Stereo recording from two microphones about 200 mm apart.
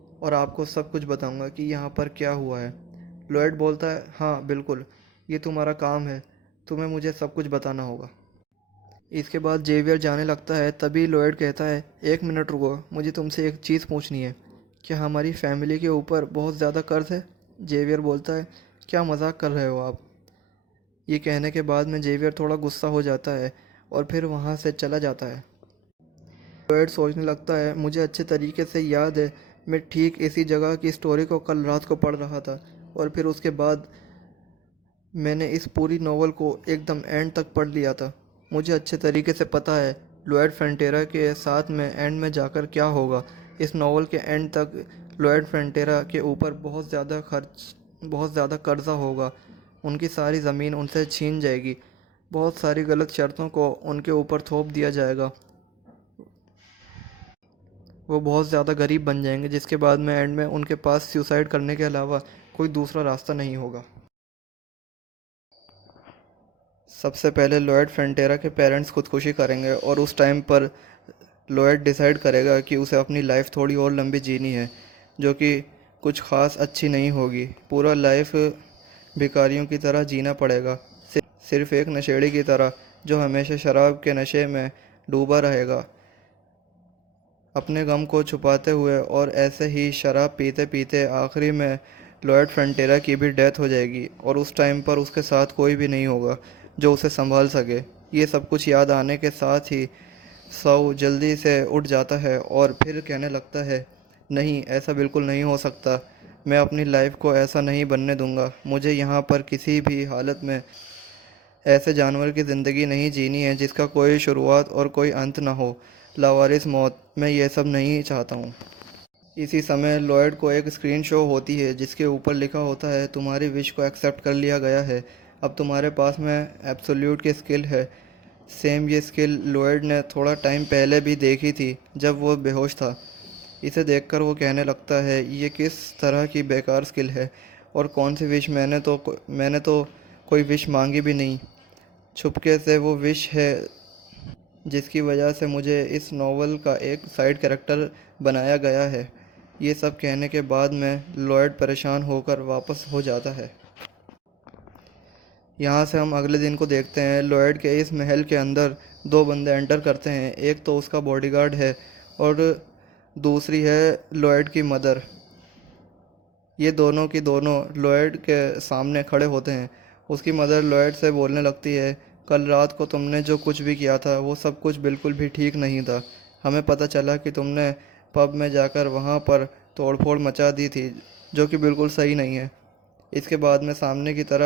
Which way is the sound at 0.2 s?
50° right (ahead or behind).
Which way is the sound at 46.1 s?
50° right (ahead or behind).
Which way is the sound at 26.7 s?
50° right (ahead or behind).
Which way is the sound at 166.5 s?
50° right (ahead or behind).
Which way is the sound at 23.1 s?
50° right (ahead or behind).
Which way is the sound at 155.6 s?
50° right (ahead or behind).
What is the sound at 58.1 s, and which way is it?
Speech, 50° right (ahead or behind).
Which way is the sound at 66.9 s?
45° right (ahead or behind).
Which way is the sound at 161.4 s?
50° right (ahead or behind).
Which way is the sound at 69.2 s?
50° right (ahead or behind).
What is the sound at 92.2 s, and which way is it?
Speech, 50° right (ahead or behind).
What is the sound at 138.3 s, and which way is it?
Speech, 50° right (ahead or behind).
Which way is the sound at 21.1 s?
50° right (ahead or behind).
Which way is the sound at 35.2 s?
55° right (ahead or behind).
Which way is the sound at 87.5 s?
50° right (ahead or behind).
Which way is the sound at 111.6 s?
50° right (ahead or behind).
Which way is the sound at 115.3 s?
50° right (ahead or behind).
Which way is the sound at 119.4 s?
50° right (ahead or behind).